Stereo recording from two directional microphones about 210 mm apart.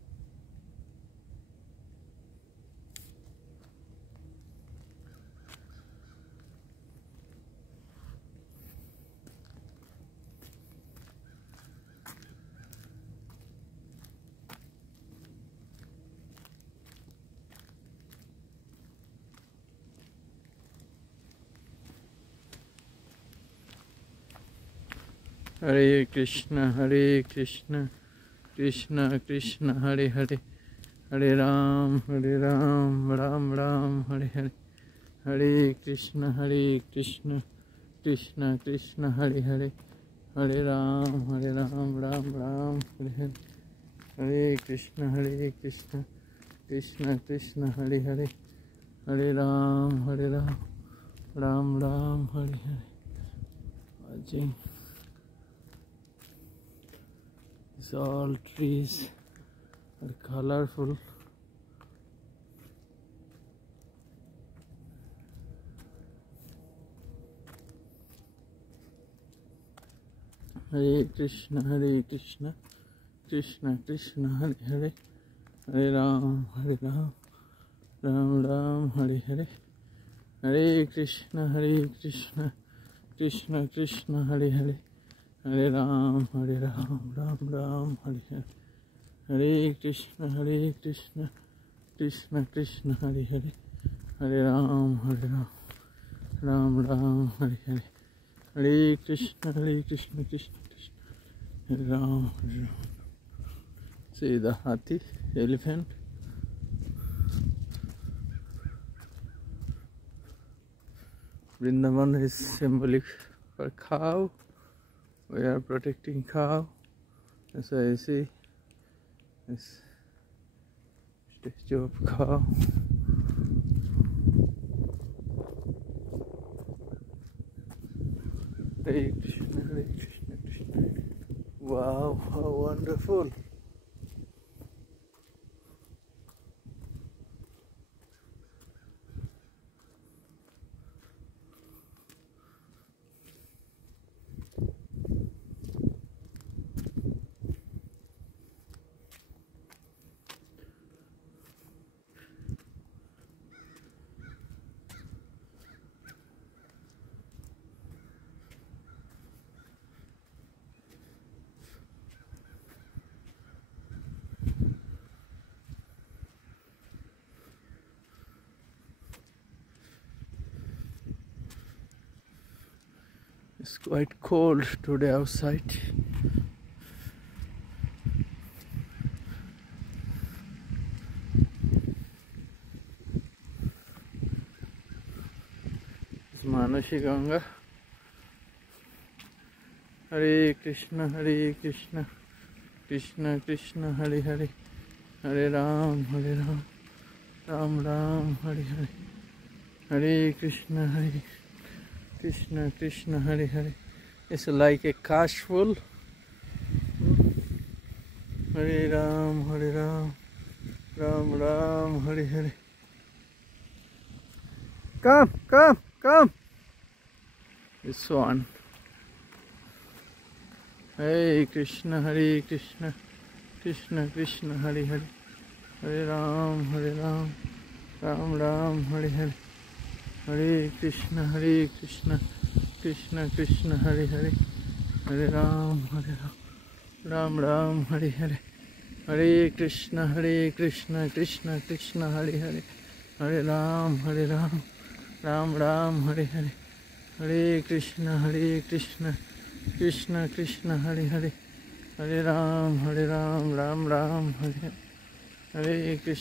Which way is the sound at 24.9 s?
5° left (ahead or behind).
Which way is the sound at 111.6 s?
10° right (ahead or behind).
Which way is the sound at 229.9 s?
5° left (ahead or behind).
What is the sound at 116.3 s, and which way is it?
Speech, 15° right (ahead or behind).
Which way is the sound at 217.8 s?
5° left (ahead or behind).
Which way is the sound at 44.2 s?
15° left (ahead or behind).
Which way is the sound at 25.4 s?
Centre (ahead or behind).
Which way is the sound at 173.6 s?
5° left (ahead or behind).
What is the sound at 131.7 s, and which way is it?
Speech, 10° right (ahead or behind).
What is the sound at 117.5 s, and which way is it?
Speech, 20° right (ahead or behind).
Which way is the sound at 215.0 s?
10° left (ahead or behind).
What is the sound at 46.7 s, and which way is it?
Speech, 15° left (ahead or behind).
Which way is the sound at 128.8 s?
5° right (ahead or behind).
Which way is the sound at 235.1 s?
5° left (ahead or behind).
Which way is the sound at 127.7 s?
10° left (ahead or behind).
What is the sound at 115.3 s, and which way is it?
Speech, 5° right (ahead or behind).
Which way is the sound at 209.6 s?
Centre (ahead or behind).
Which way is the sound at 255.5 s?
5° left (ahead or behind).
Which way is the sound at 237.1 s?
Centre (ahead or behind).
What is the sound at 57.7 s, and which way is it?
Speech, 25° left (ahead or behind).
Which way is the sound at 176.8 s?
Centre (ahead or behind).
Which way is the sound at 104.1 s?
25° left (ahead or behind).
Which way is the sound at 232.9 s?
Centre (ahead or behind).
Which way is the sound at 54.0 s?
25° left (ahead or behind).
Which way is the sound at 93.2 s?
30° left (ahead or behind).